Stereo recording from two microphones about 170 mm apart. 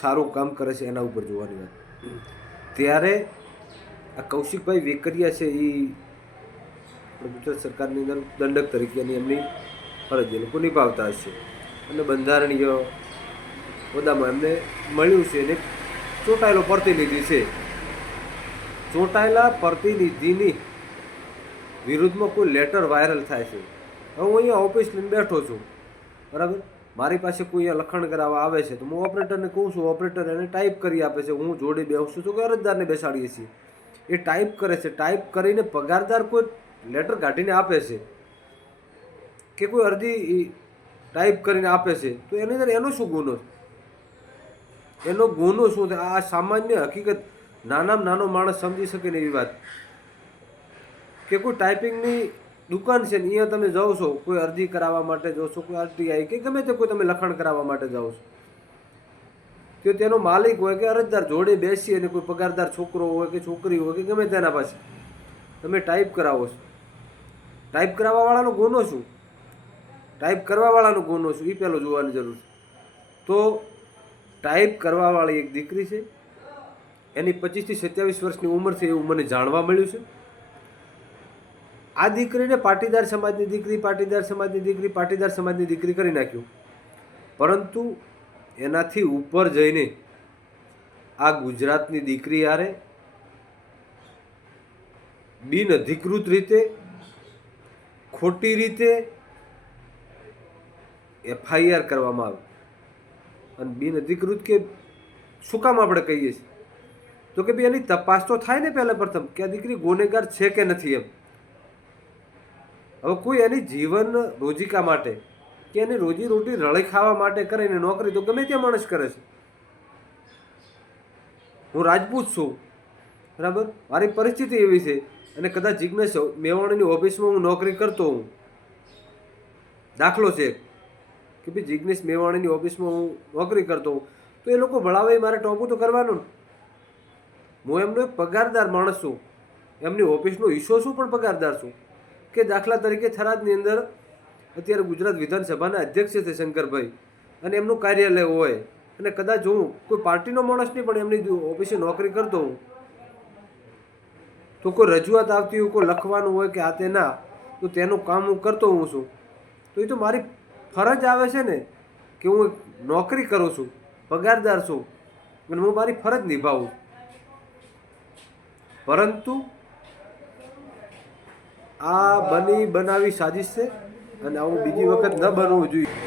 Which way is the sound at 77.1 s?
20° right (ahead or behind).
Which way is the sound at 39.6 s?
20° right (ahead or behind).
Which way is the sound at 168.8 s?
20° right (ahead or behind).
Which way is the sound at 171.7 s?
15° right (ahead or behind).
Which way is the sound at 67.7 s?
20° right (ahead or behind).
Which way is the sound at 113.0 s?
15° right (ahead or behind).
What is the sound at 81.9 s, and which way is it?
A man's voice, 20° right (ahead or behind).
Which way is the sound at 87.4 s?
20° right (ahead or behind).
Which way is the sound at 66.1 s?
20° right (ahead or behind).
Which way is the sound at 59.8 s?
20° right (ahead or behind).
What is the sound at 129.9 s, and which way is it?
A man's voice, 20° right (ahead or behind).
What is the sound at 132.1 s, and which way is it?
A man's voice, 20° right (ahead or behind).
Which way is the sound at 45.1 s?
15° right (ahead or behind).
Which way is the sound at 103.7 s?
20° right (ahead or behind).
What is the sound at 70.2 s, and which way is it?
A man's voice, 20° right (ahead or behind).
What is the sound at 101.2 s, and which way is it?
Speech, 20° right (ahead or behind).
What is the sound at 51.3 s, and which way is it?
A man's voice, 20° right (ahead or behind).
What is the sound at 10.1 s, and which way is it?
A man's voice, 15° right (ahead or behind).